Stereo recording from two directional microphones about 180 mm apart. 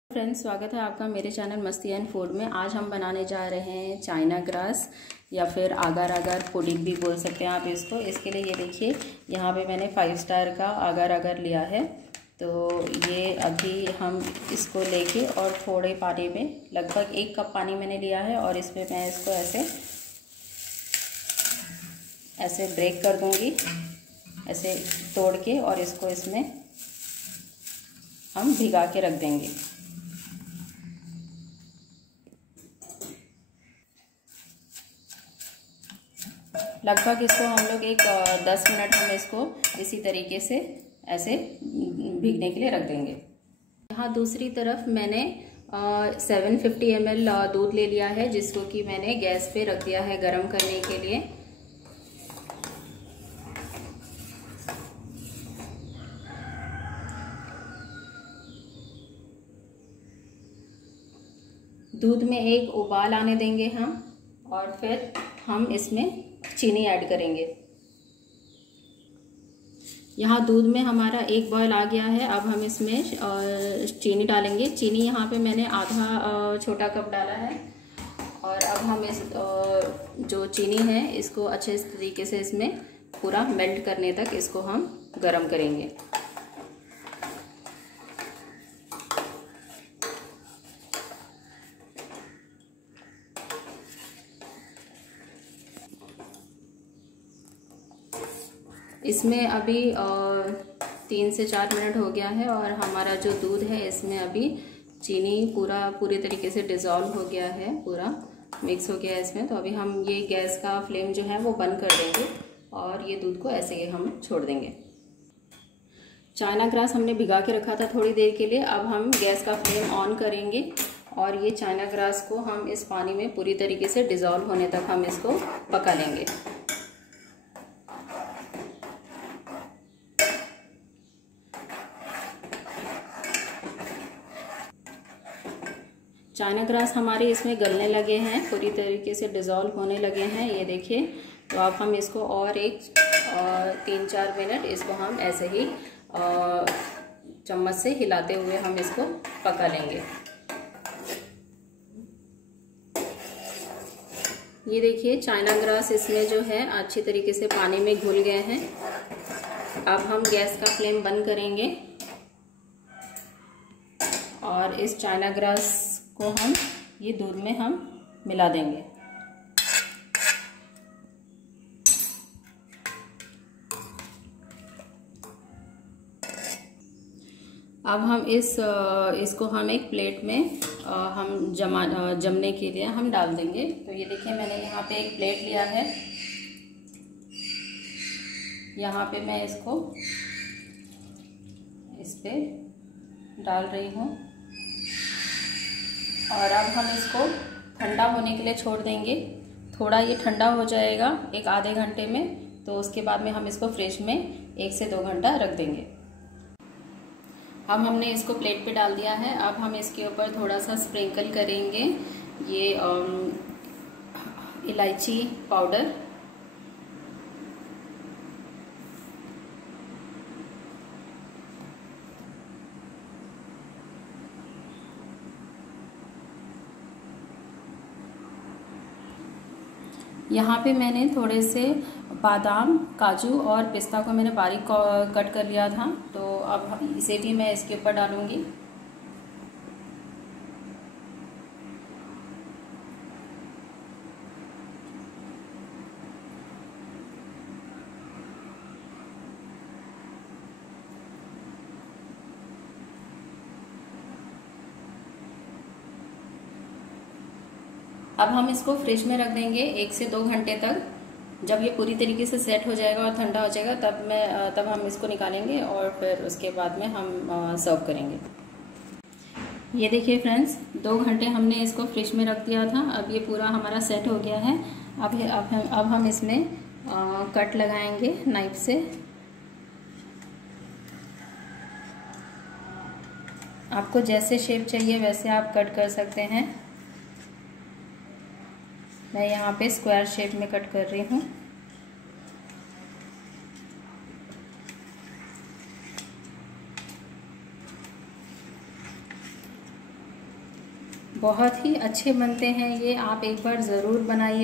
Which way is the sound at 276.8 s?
50° left (ahead or behind).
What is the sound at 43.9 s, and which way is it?
A woman's voice, 50° left (ahead or behind).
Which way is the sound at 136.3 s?
40° left (ahead or behind).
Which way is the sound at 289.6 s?
45° left (ahead or behind).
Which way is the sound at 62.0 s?
45° left (ahead or behind).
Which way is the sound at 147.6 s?
60° left (ahead or behind).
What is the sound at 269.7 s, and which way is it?
A woman's voice, 40° left (ahead or behind).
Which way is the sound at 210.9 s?
45° left (ahead or behind).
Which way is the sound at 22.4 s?
45° left (ahead or behind).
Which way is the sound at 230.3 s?
25° left (ahead or behind).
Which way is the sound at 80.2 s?
55° left (ahead or behind).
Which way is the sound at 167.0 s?
35° left (ahead or behind).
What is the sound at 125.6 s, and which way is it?
A woman's voice, 55° left (ahead or behind).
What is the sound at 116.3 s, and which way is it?
A woman's voice, 30° left (ahead or behind).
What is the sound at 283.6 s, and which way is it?
A woman's voice, 45° left (ahead or behind).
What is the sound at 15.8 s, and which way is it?
Speech, 40° left (ahead or behind).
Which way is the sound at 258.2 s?
40° left (ahead or behind).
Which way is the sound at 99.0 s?
50° left (ahead or behind).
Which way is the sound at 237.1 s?
40° left (ahead or behind).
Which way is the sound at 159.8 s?
55° left (ahead or behind).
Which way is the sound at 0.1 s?
35° left (ahead or behind).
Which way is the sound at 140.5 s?
40° left (ahead or behind).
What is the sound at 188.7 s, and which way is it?
A woman's voice, 20° left (ahead or behind).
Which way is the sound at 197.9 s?
25° left (ahead or behind).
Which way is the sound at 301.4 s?
50° left (ahead or behind).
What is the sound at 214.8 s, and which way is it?
A woman's voice, 40° left (ahead or behind).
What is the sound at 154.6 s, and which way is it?
A woman's voice, 55° left (ahead or behind).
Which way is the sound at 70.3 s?
35° left (ahead or behind).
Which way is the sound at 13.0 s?
40° left (ahead or behind).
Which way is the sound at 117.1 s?
35° left (ahead or behind).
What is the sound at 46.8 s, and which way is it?
A woman's voice, 55° left (ahead or behind).